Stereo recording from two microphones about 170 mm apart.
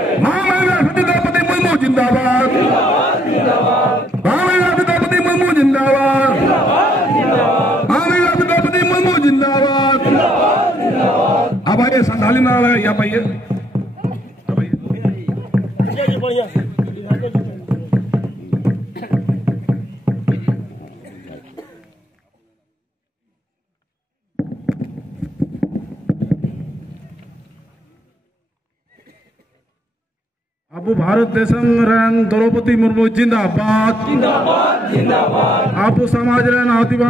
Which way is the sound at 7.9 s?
5° left (ahead or behind).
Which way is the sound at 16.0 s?
35° left (ahead or behind).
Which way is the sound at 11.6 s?
20° left (ahead or behind).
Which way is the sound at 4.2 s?
10° right (ahead or behind).